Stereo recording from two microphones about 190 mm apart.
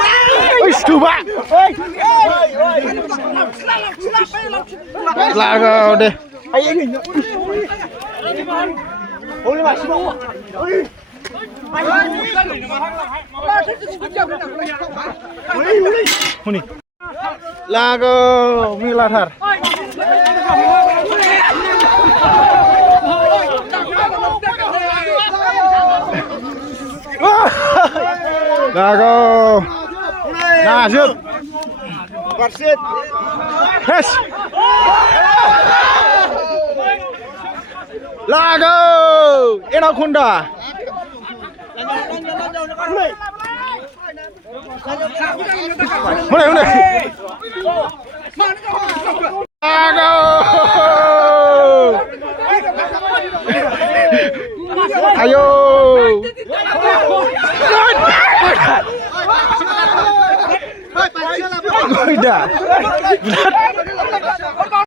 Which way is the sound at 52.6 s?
40° left (ahead or behind).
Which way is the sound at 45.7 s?
40° left (ahead or behind).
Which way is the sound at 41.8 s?
35° left (ahead or behind).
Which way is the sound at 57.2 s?
60° left (ahead or behind).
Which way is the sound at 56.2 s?
65° left (ahead or behind).